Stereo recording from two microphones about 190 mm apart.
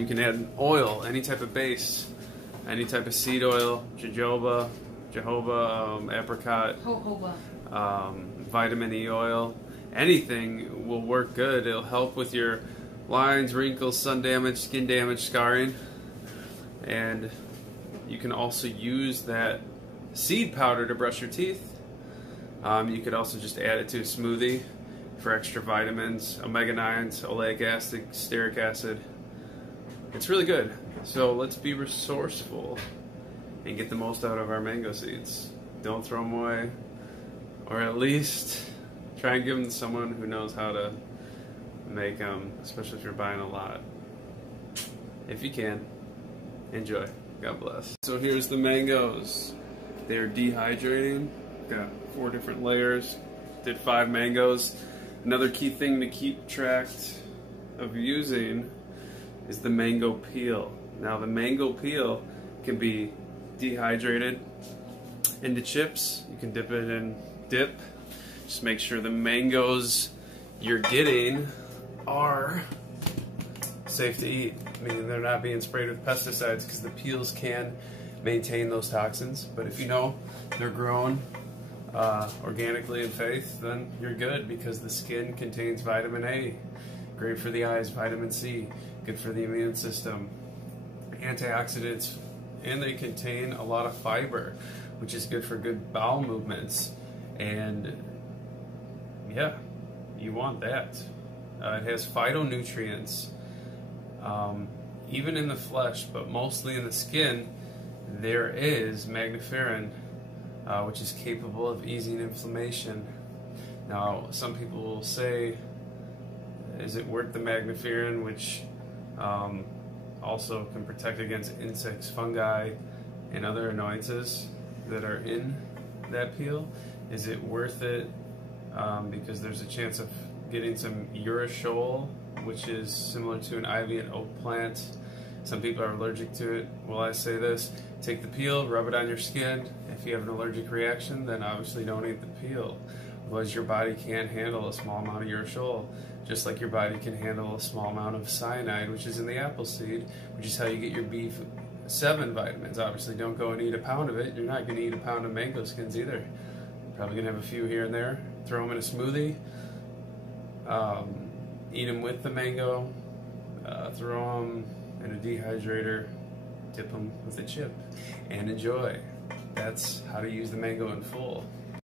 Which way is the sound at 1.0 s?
Centre (ahead or behind).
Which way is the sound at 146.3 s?
Centre (ahead or behind).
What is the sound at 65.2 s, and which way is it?
Speech, centre (ahead or behind).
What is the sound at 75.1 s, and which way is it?
Speech, 5° left (ahead or behind).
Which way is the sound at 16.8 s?
Centre (ahead or behind).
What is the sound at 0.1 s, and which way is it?
Speech, 10° right (ahead or behind).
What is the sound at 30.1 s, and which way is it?
Speech, centre (ahead or behind).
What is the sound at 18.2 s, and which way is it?
Speech, centre (ahead or behind).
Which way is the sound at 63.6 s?
Centre (ahead or behind).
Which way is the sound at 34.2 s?
5° right (ahead or behind).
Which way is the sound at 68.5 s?
5° right (ahead or behind).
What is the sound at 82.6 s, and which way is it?
Speech, 5° left (ahead or behind).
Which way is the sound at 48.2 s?
35° right (ahead or behind).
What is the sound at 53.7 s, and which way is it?
Speech, 5° right (ahead or behind).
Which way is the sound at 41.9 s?
5° right (ahead or behind).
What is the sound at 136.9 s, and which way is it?
Speech, centre (ahead or behind).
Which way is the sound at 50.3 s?
55° right (ahead or behind).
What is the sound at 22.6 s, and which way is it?
Speech, centre (ahead or behind).